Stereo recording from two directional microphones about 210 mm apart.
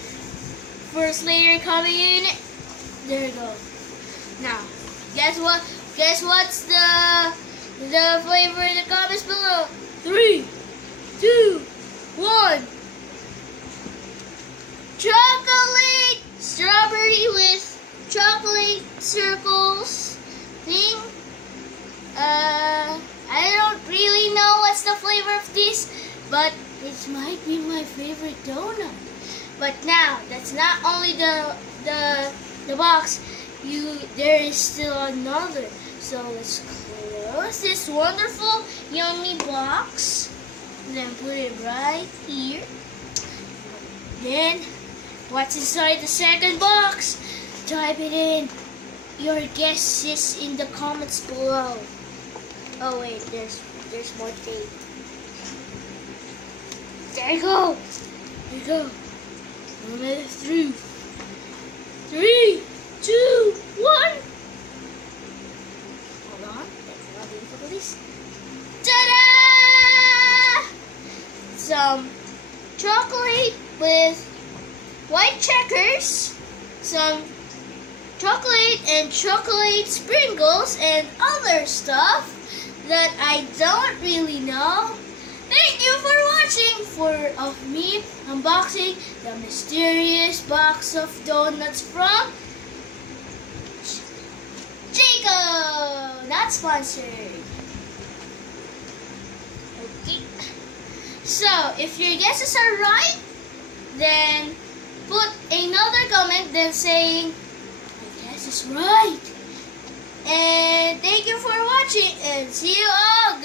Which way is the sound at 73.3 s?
15° left (ahead or behind).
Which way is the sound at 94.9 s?
15° left (ahead or behind).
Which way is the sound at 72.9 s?
15° left (ahead or behind).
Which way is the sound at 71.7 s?
15° left (ahead or behind).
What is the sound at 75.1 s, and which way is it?
A woman's voice, 15° left (ahead or behind).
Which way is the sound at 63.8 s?
15° left (ahead or behind).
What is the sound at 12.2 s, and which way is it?
Child singing, 15° left (ahead or behind).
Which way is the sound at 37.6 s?
15° left (ahead or behind).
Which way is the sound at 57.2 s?
15° left (ahead or behind).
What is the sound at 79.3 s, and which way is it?
A woman's voice, 15° left (ahead or behind).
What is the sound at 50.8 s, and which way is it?
Female singing, 15° left (ahead or behind).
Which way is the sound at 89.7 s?
15° left (ahead or behind).